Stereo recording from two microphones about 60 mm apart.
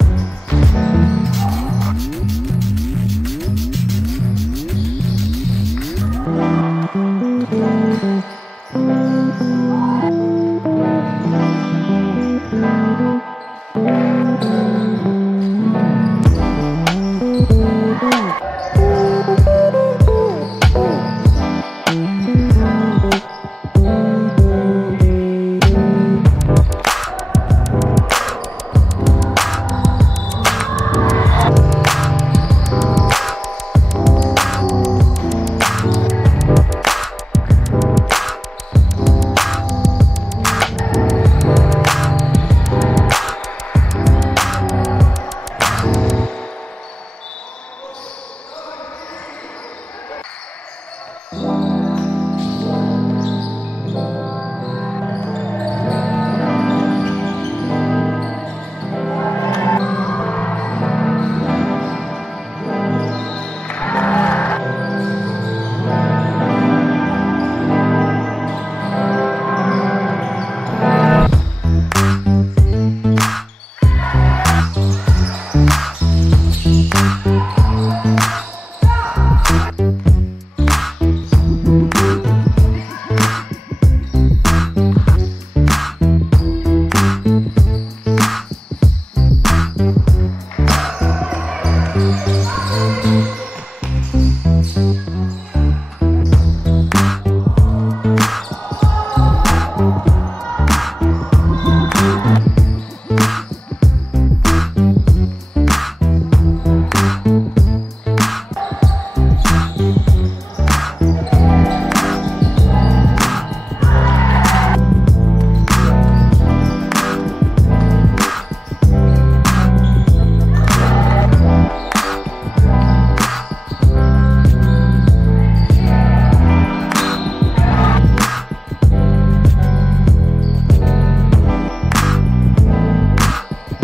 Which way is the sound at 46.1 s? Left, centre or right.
Centre.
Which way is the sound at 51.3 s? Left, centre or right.
Centre.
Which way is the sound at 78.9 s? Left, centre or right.
Centre.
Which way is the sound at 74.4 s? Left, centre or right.
Centre.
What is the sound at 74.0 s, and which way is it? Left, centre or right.
Music, left.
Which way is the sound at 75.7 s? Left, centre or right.
Centre.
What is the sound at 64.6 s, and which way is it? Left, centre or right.
Music, centre.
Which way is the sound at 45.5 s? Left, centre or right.
Centre.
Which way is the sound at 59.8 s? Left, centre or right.
Centre.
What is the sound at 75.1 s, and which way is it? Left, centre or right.
Music, centre.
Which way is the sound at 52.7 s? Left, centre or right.
Centre.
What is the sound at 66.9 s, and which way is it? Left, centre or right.
Music, centre.